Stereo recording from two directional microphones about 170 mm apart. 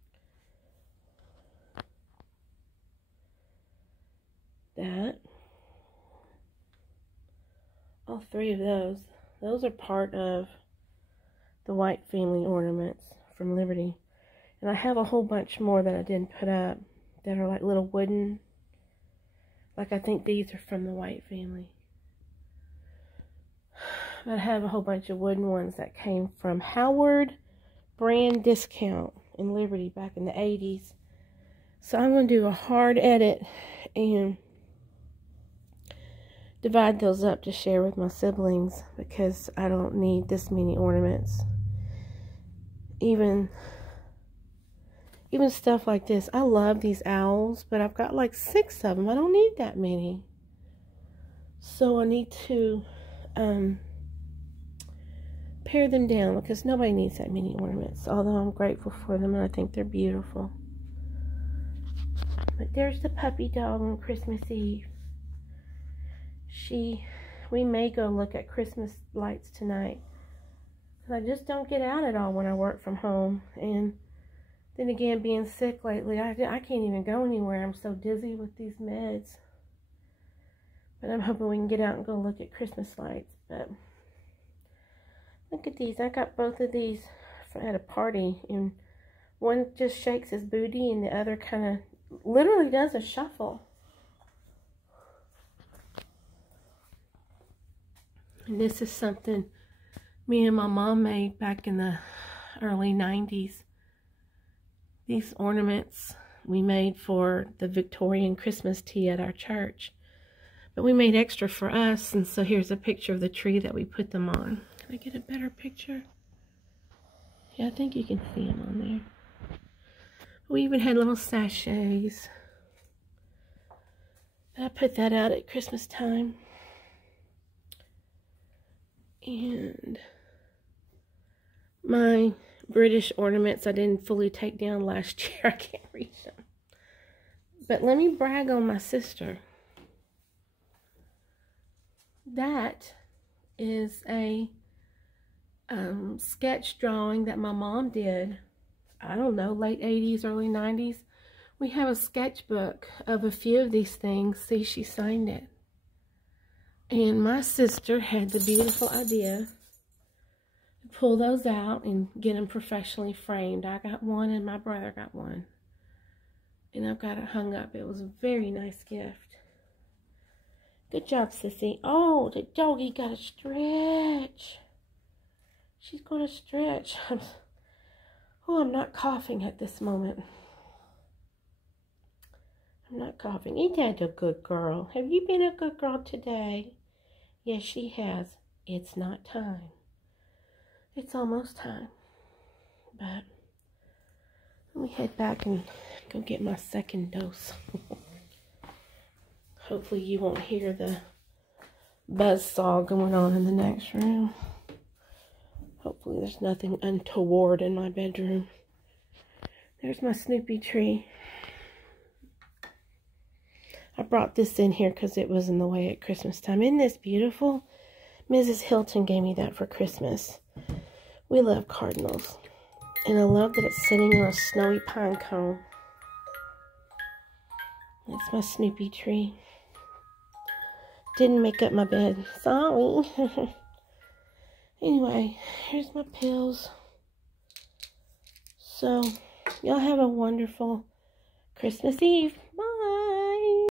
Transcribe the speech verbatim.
That. All three of those. Those are part of the white family ornaments from Liberty. And I have a whole bunch more that I didn't put up that are like little wooden. Like I think these are from the white family. I have a whole bunch of wooden ones that came from Howard Brand Discount in Liberty back in the eighties. So I'm going to do a hard edit and divide those up to share with my siblings, because I don't need this many ornaments. Even, even stuff like this. I love these owls, but I've got like six of them. I don't need that many. So I need to um, pare them down, because nobody needs that many ornaments. Although I'm grateful for them and I think they're beautiful. But there's the puppy dog on Christmas Eve. She, we may go look at Christmas lights tonight. Because I just don't get out at all when I work from home. And then again, being sick lately, I, I can't even go anywhere. I'm so dizzy with these meds. But I'm hoping we can get out and go look at Christmas lights. But look at these. I got both of these at a party. And one just shakes his booty and the other kind of literally does a shuffle. And this is something me and my mom made back in the early nineties. These ornaments we made for the Victorian Christmas tea at our church. But we made extra for us, and so here's a picture of the tree that we put them on. Can I get a better picture? Yeah, I think you can see them on there. We even had little sachets. I put that out at Christmas time. And my British ornaments I didn't fully take down last year. I can't reach them. But let me brag on my sister. That is a um, sketch drawing that my mom did. I don't know, late eighties, early nineties. We have a sketchbook of a few of these things. See, she signed it. And my sister had the beautiful idea to pull those out and get them professionally framed. I got one and my brother got one. And I've got it hung up. It was a very nice gift. Good job, Sissy. Oh, the doggy got to stretch. She's going to stretch. Oh, I'm not coughing at this moment. I'm not coughing. Ain't that a good girl? Have you been a good girl today? Yes, she has. It's not time. It's almost time. But let me head back and go get my second dose. Hopefully you won't hear the buzzsaw going on in the next room. Hopefully there's nothing untoward in my bedroom. There's my Snoopy tree. I brought this in here because it was in the way at Christmas time. Isn't this beautiful? Missus Hilton gave me that for Christmas. We love cardinals. And I love that it's sitting on a snowy pine cone. That's my Snoopy tree. Didn't make up my bed. Sorry. Anyway, here's my pills. So, y'all have a wonderful Christmas Eve. Bye.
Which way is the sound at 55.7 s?
35° right (ahead or behind).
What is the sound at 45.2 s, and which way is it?
Speech, 5° left (ahead or behind).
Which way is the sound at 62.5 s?
15° left (ahead or behind).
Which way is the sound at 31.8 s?
15° right (ahead or behind).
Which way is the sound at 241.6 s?
Centre (ahead or behind).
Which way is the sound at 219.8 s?
40° right (ahead or behind).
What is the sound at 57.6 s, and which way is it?
Speech, centre (ahead or behind).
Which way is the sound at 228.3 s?
5° right (ahead or behind).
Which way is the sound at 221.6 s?
Centre (ahead or behind).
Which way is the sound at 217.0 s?
10° right (ahead or behind).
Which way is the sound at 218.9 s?
5° right (ahead or behind).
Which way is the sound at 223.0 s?
Centre (ahead or behind).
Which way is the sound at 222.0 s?
15° right (ahead or behind).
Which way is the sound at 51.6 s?
30° right (ahead or behind).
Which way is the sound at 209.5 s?
10° left (ahead or behind).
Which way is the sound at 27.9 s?
5° right (ahead or behind).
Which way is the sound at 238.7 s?
30° right (ahead or behind).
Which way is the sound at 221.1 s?
5° right (ahead or behind).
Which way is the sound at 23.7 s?
5° left (ahead or behind).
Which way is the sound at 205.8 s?
5° left (ahead or behind).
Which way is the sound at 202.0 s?
Centre (ahead or behind).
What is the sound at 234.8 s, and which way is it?
Speech, 20° right (ahead or behind).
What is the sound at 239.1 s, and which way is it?
Speech, 15° right (ahead or behind).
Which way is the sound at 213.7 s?
10° right (ahead or behind).